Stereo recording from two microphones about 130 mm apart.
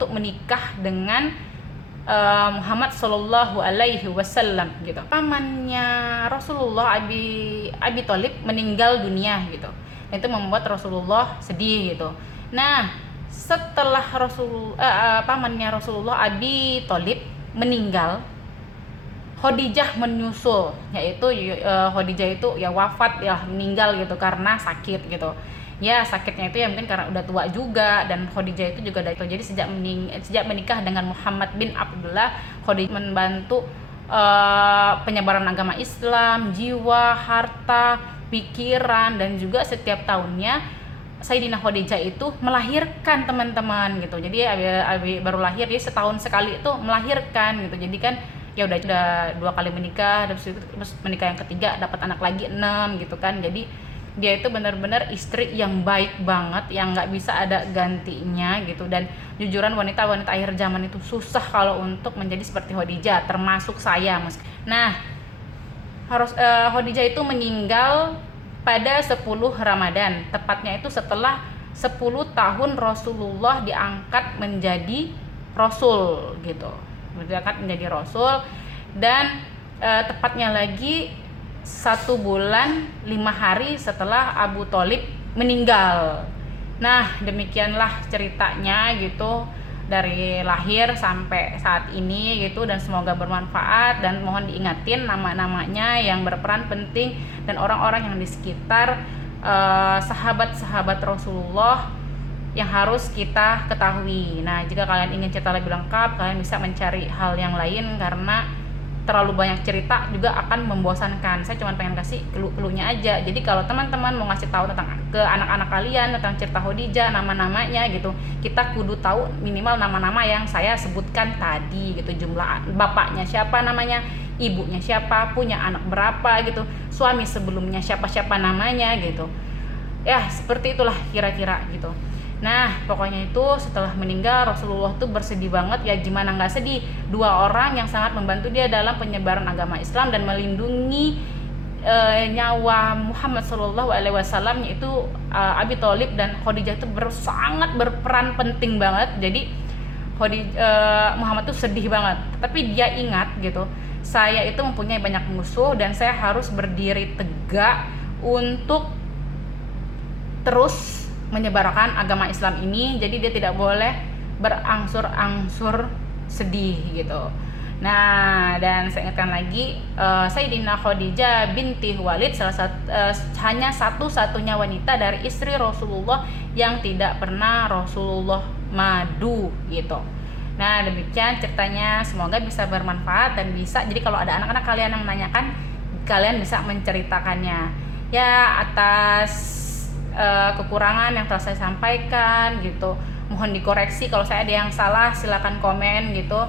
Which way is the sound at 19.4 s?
15° left (ahead or behind).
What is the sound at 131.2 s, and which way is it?
A woman's voice, 15° left (ahead or behind).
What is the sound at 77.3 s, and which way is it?
A woman's voice, 15° left (ahead or behind).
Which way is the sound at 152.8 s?
15° left (ahead or behind).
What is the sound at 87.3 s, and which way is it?
A woman's voice, 15° left (ahead or behind).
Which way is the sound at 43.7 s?
15° left (ahead or behind).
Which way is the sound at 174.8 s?
15° left (ahead or behind).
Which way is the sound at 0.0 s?
15° left (ahead or behind).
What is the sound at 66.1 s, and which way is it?
A woman's voice, 15° left (ahead or behind).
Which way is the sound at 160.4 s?
15° left (ahead or behind).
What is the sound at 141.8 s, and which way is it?
A woman's voice, 15° left (ahead or behind).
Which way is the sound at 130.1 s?
15° left (ahead or behind).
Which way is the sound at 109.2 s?
15° left (ahead or behind).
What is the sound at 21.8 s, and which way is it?
A woman's voice, 15° left (ahead or behind).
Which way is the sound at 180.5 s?
15° left (ahead or behind).